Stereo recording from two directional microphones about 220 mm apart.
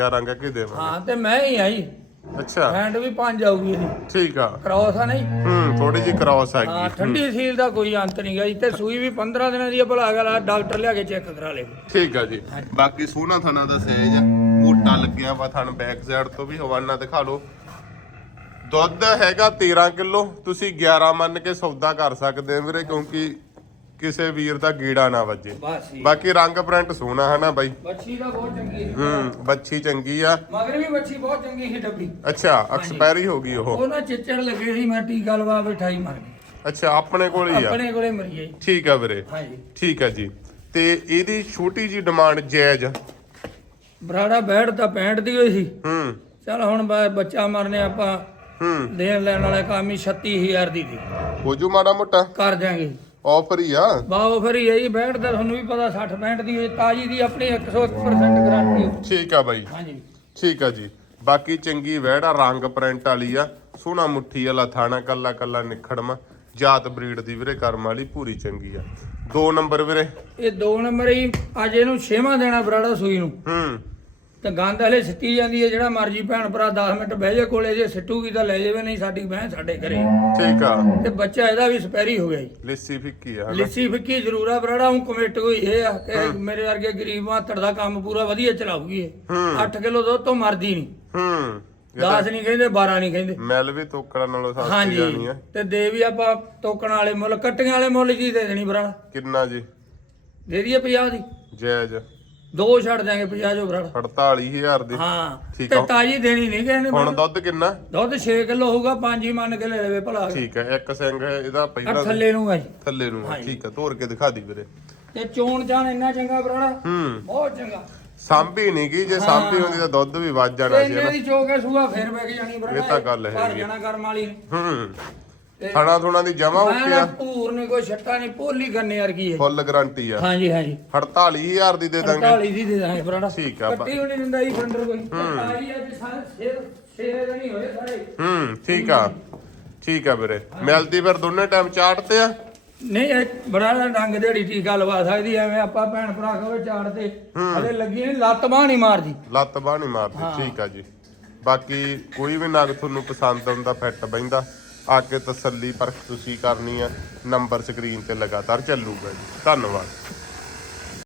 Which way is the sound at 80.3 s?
10° right (ahead or behind).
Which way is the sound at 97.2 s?
45° right (ahead or behind).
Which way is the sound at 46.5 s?
45° right (ahead or behind).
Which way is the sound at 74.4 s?
45° right (ahead or behind).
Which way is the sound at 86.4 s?
45° right (ahead or behind).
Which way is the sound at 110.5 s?
10° right (ahead or behind).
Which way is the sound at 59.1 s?
15° right (ahead or behind).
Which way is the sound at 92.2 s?
45° right (ahead or behind).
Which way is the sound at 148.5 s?
45° right (ahead or behind).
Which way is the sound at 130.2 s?
Centre (ahead or behind).